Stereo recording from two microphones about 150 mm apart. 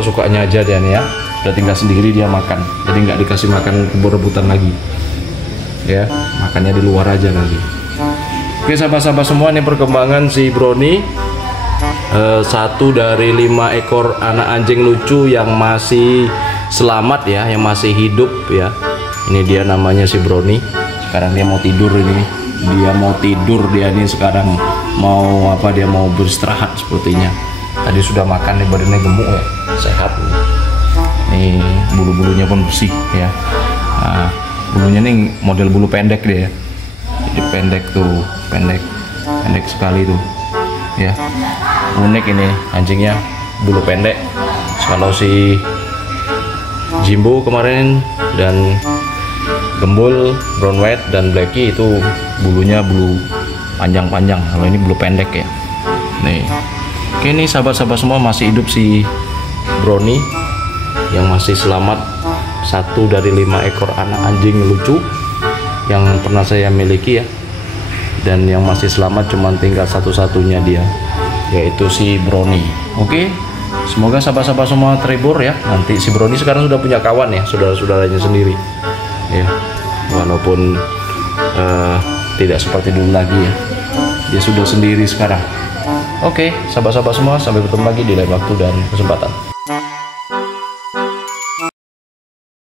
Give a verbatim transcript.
Sukanya aja dia nih ya, udah tinggal sendiri dia makan, jadi nggak dikasih makan kebun-rebutan lagi ya, makannya di luar aja nanti. Oke sahabat-sahabat semua, ini perkembangan si Brownie, e, satu dari lima ekor anak anjing lucu yang masih selamat ya, yang masih hidup ya. Ini dia namanya si Brownie. Sekarang dia mau tidur ini, dia mau tidur dia ini sekarang mau apa, dia mau beristirahat sepertinya. Tadi sudah makan nih, badannya gemuk ya, sehat nih. Nih bulu-bulunya pun bersih ya. Nah, bulunya nih model bulu pendek dia ya. Jadi pendek tuh, pendek, pendek sekali tuh ya. Unik ini anjingnya, bulu pendek. Kalau si Jimbo kemarin dan Gembul, Brown White dan Blackie itu bulunya bulu panjang-panjang. Kalau ini bulu pendek ya. Nih. Oke, ini sahabat-sahabat semua masih hidup si Brownie yang masih selamat, satu dari lima ekor anak anjing lucu yang pernah saya miliki ya, dan yang masih selamat cuma tinggal satu-satunya dia, yaitu si Brownie. Oke, semoga sahabat-sahabat semua terhibur ya. Nanti si Brownie sekarang sudah punya kawan ya, saudara-saudaranya sendiri ya, walaupun uh, tidak seperti dulu lagi ya, dia sudah sendiri sekarang. Oke, sahabat-sahabat semua, sampai bertemu lagi di lain waktu dan kesempatan.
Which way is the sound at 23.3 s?
Centre (ahead or behind).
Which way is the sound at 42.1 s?
5° right (ahead or behind).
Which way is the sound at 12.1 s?
10° right (ahead or behind).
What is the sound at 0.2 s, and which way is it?
Speech, 5° right (ahead or behind).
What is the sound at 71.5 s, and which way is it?
Speech, centre (ahead or behind).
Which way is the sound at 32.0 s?
15° right (ahead or behind).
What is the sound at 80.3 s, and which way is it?
Speech, 5° right (ahead or behind).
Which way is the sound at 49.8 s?
Centre (ahead or behind).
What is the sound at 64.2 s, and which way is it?
Speech, 15° right (ahead or behind).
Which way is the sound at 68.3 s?
15° right (ahead or behind).